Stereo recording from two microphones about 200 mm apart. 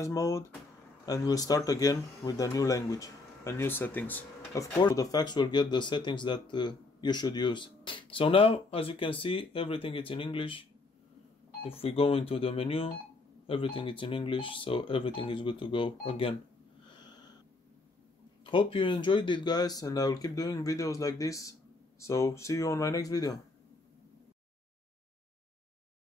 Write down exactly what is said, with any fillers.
mode, and we'll start again with the new language and new settings. Of course, the fax will get the settings that uh, you should use. So now, as you can see, everything is in English. If we go into the menu, everything is in English, so everything is good to go again. Hope you enjoyed it, guys, and I will keep doing videos like this. So see you on my next video.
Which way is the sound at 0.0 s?
15° left (ahead or behind).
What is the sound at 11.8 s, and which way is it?
A man's voice, 30° left (ahead or behind).